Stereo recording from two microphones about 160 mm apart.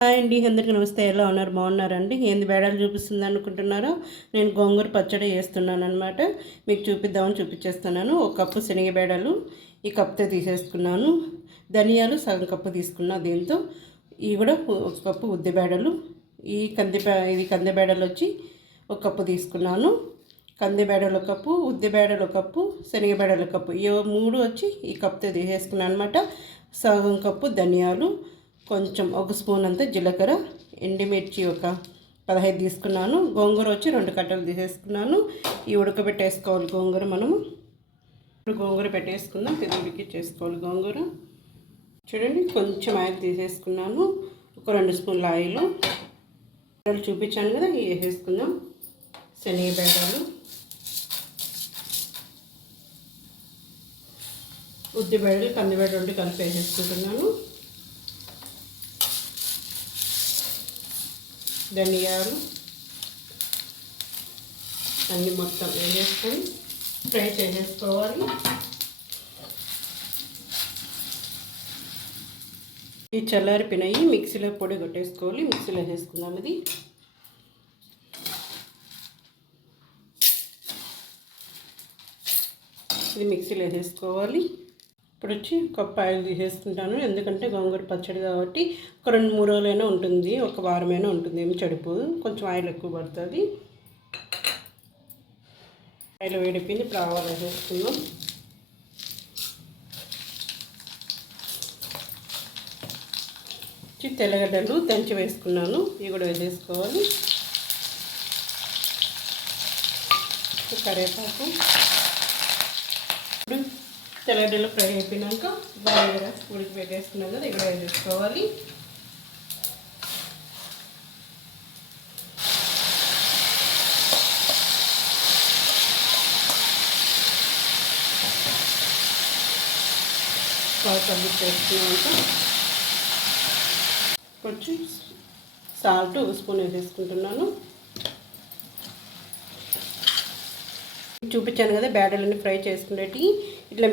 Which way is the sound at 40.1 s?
50° right (ahead or behind).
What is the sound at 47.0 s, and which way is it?
A woman's voice, 40° right (ahead or behind).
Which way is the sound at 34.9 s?
60° right (ahead or behind).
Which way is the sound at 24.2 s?
40° right (ahead or behind).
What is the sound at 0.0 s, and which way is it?
A woman's voice, 35° right (ahead or behind).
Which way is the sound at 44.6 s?
40° right (ahead or behind).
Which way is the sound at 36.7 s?
35° right (ahead or behind).